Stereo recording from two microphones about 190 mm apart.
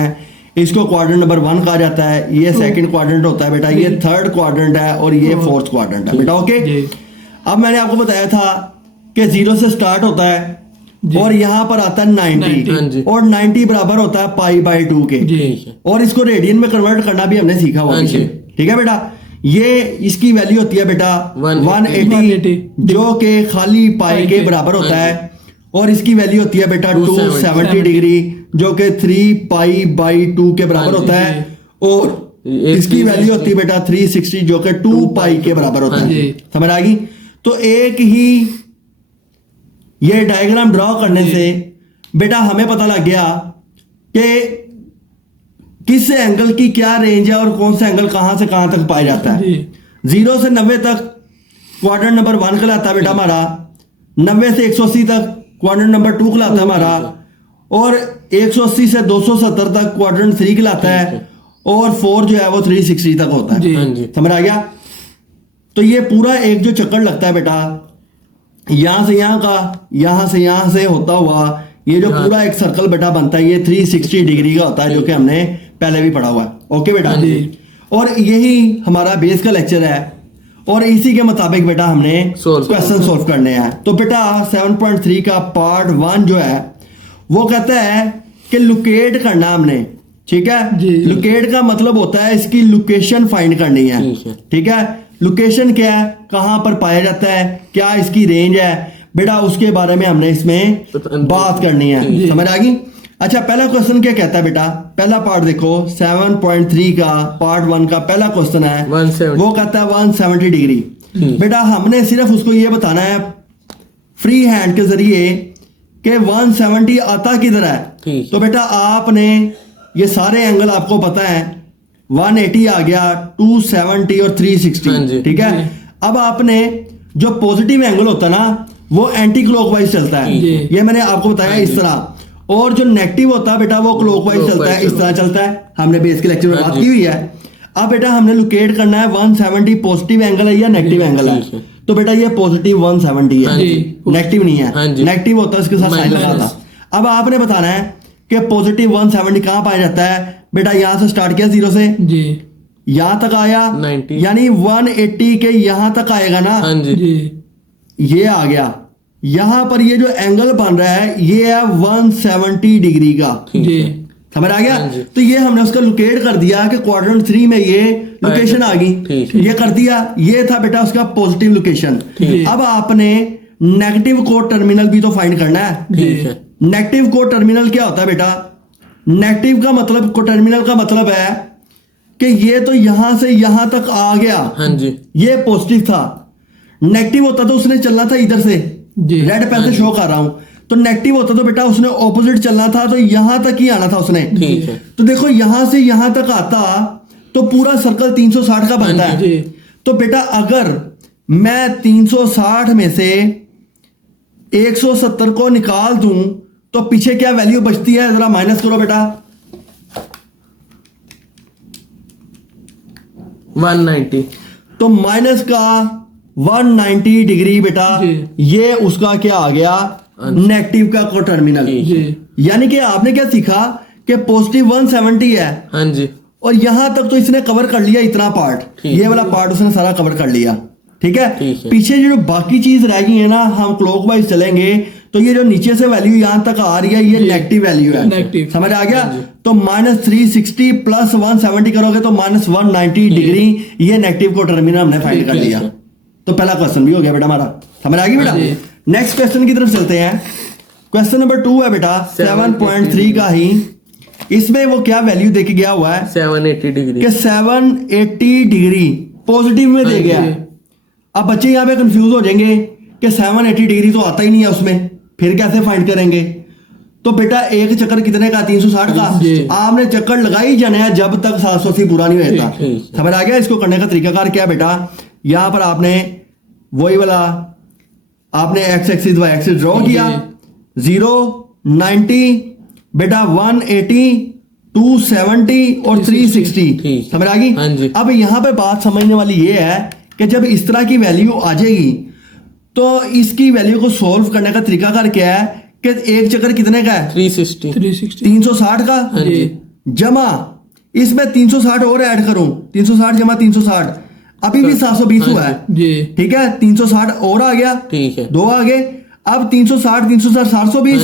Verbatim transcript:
है, इसको quadrant number one कहा जाता है, ये सेकंड क्वाड्रेंट होता है बेटा, ये थर्ड क्वाड्रेंट है और ये फोर्थ क्वाड्रेंट है बेटा। ओके, अब मैंने आपको बताया था कि जीरो से स्टार्ट होता है और यहाँ पर आता है नाइन्टी और नाइन्टी बराबर होता है पाई बाई टू के, और इसको रेडियन में कन्वर्ट करना भी हमने सीखा हुआ, ठीक है बेटा। ये इसकी वैल्यू होती है बेटा वन एटी जो कि खाली पाई के बराबर होता है, और इसकी वैल्यू होती है बेटा टू सेवेंटी डिग्री जो कि थ्री पाई बाई टू के बराबर होता है, और इसकी वैल्यू होती है बेटा थ्री सिक्सटी जो कि टू पाई के बराबर होता है। समझ आ गई? तो एक ही ये डायग्राम ड्रॉ करने से बेटा हमें पता लग गया कि किस एंगल की क्या रेंज है और कौन सा एंगल कहां से कहां तक पाया जाता है। जीरो से नब्बे तक क्वाड्रेंट नंबर वन कहलाता है बेटा हमारा, नब्बे से एक सौ अस्सी तक क्वाड्रेंट नंबर टू कहलाता है हमारा, और एक सौ अस्सी से दो सौ सत्तर तक क्वाड्रेंट थ्री कहलाता है, और फोर जो है वो थ्री सिक्सटी तक होता है। समझ आ गया? तो ये पूरा एक जो चक्कर लगता है बेटा, यहां से यहां का, यहां से यहां से होता हुआ ये जो पूरा एक सर्कल बेटा बनता है, ये थ्री सिक्सटी डिग्री का होता है, जो कि हमने पहले भी पढ़ा हुआ है। ओके बेटा, और यही हमारा बेस का लेक्चर है, और इसी के मुताबिक बेटा हमने क्वेश्चन सॉल्व करने हैं। तो बेटा सेवन पॉइंट थ्री का पार्ट वन जो है वो कहता है कि लोकेट करना हमने, ठीक है। लोकेट का मतलब होता है इसकी लोकेशन फाइंड करनी है, ठीक है। लोकेशन क्या है, कहां पर पाया जाता है, क्या इसकी रेंज है बेटा, उसके बारे में हमने इसमें बात करनी है। समझ आ गई? अच्छा, पहला क्वेश्चन क्या कहता है बेटा, पहला पार्ट देखो सेवन पॉइंट थ्री का पार्ट वन का पहला क्वेश्चन है, वो कहता है वन सेवेंटी डिग्री। बेटा हमने सिर्फ उसको ये बताना है फ्री हैंड के जरिए कि वन सेवेंटी आता किधर है। तो बेटा आपने ये सारे एंगल आपको पता है, वन एटी आ गया, टू सेवेंटी और थ्री सिक्सटी, ठीक है। अब आपने जो पॉजिटिव एंगल होता है ना वो एंटी क्लॉकवाइज चलता है, ये मैंने आपको बताया इस तरह, और जो नेगेटिव होता है बेटा वो क्लॉकवाइज चलता है, इस तरह चलता है। हमने बेस के लेक्चर में बात की हुई है। अब बेटा हमने लोकेट करना है वन सेवेंटी पॉजिटिव एंगल है या नेगेटिव एंगल है। तो बेटा ये पॉजिटिव वन सेवेंटी है, नेगेटिव नहीं है, नेगेटिव होता है इसके साथ साइन लगा था। अब आपने बताना है कि पॉजिटिव वन सेवेंटी कहां पाया जाता है। बेटा यहां से स्टार्ट किया जीरो से जी, यहां तक आया, यानी वन एटी के यहां तक आएगा ना, ये आ गया, यहां पर ये जो एंगल बन रहा है ये है एक सौ सत्तर डिग्री का, समझ आ गया। तो ये हमने उसका लोकेट कर दिया कि क्वाड्रेंट थ्री में ये लोकेशन आ गई, ये कर दिया। ये था बेटा उसका पॉजिटिव लोकेशन। अब आपने नेगेटिव को टर्मिनल भी तो फाइंड करना है। नेगेटिव को टर्मिनल क्या होता है बेटा? नेगेटिव का मतलब को टर्मिनल का मतलब है कि ये तो यहां से यहां तक आ गया, हाँ जी, ये पॉजिटिव था। नेगेटिव होता तो उसने चलना था इधर से, रेड पेन से शो कर रहा हूं, तो नेगेटिव होता तो बेटा उसने ऑपोजिट चलना था, तो यहां तक ही आना था उसने। तो देखो यहां से यहां तक आता तो पूरा सर्कल तीन सौ साठ का बनता है। तो बेटा अगर मैं तीन सौ साठ में से एक सौ सत्तर को निकाल दूं तो पीछे क्या वैल्यू बचती है, जरा माइनस करो बेटा। एक सौ नब्बे। तो माइनस का एक सौ नब्बे डिग्री बेटा ये उसका क्या आ गया, नेगेटिव का को टर्मिनल। यानी कि आपने क्या सीखा कि पॉजिटिव एक सौ सत्तर है, हाँ जी, और यहां तक तो इसने कवर कर लिया इतना पार्ट, ये वाला पार्ट उसने सारा कवर कर लिया, ठीक है, है। पीछे जो बाकी चीज रह गई है ना, हम क्लॉकवाइज चलेंगे तो ये जो नीचे से वैल्यू यहां तक आ रही है ये नेगेटिव वैल्यू है, नेगेटिव, समझ आ गया। तो minus three sixty plus one seventy करोगे तो माइनस वन नाइनटी डिग्री, ये नेगेटिव को टर्मिनल हमने फाइंड कर लिया। तो पहला क्वेश्चन भी हो गया बेटा हमारा, समझ आ गई बेटा। नेक्स्ट क्वेश्चन की तरफ चलते हैं। क्वेश्चन नंबर टू है बेटा सेवन पॉइंट थ्री का ही। इसमें वो क्या वैल्यू देके गया हुआ है, सेवन एटी डिग्री के सेवन एटी डिग्री पॉजिटिव में दे गया। अब बच्चे यहाँ पे कंफ्यूज हो जाएंगे कि सेवन एटी डिग्री तो आता ही नहीं है उसमें, फिर कैसे फाइंड करेंगे। तो बेटा एक चक्कर कितने का, तीन सौ साठ का। आपने चक्कर लगाई जाना है जब तक सात सौ अस्सी पूरा नहीं होता, समझ आ गया। इसको करने का तरीकाकार क्या बेटा, यहां पर आपने वही वाला आपने x axis Y axis draw किया, जीरो नाइनटी बेटा वन एटी टू सेवेंटी और थ्री सिक्सटी, समझ आ गई। अब यहां पे बात समझने वाली ये है कि जब इस तरह की वैल्यू आ जाएगी तो इसकी वैल्यू को सॉल्व करने का तरीकाकार क्या है कि एक चक्कर कितने का है, थ्री सिक्सटी, तीन सौ साठ का, जमा इसमें तीन सौ साठ और ऐड करूं, तीन सौ साठ जमा तीन सौ साठ, अभी भी सात सौ बीस हुआ है, ठीक है। तीन सौ साठ और आ गया, ठीक है, दो आ गए। अब तीन सौ साठ तीन सौ साठ सात सौ बीस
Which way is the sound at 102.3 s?
45° left (ahead or behind).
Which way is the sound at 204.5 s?
50° left (ahead or behind).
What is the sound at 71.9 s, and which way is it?
Speech, 45° left (ahead or behind).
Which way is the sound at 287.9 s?
45° left (ahead or behind).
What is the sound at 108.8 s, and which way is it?
Speech, 20° left (ahead or behind).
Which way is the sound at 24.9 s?
45° left (ahead or behind).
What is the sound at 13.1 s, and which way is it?
A man's voice, 45° left (ahead or behind).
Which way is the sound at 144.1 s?
40° left (ahead or behind).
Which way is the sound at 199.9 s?
45° left (ahead or behind).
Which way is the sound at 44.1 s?
40° left (ahead or behind).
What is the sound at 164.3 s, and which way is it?
A man's voice, 45° left (ahead or behind).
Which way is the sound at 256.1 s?
15° left (ahead or behind).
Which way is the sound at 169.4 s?
45° left (ahead or behind).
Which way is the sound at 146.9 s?
40° left (ahead or behind).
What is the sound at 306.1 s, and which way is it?
Speech, 50° left (ahead or behind).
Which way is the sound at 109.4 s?
45° left (ahead or behind).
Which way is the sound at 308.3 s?
45° left (ahead or behind).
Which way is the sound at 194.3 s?
30° left (ahead or behind).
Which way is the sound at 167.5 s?
50° left (ahead or behind).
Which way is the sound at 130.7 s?
40° left (ahead or behind).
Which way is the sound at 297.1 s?
25° left (ahead or behind).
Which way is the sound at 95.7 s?
40° left (ahead or behind).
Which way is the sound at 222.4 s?
45° left (ahead or behind).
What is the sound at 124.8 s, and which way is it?
Speech, 25° left (ahead or behind).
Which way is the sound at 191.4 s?
45° left (ahead or behind).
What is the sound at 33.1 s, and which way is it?
Speech, 40° left (ahead or behind).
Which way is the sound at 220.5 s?
45° left (ahead or behind).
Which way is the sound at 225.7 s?
20° left (ahead or behind).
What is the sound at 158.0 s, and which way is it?
A man's voice, 40° left (ahead or behind).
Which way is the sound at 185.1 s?
40° left (ahead or behind).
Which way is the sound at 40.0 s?
40° left (ahead or behind).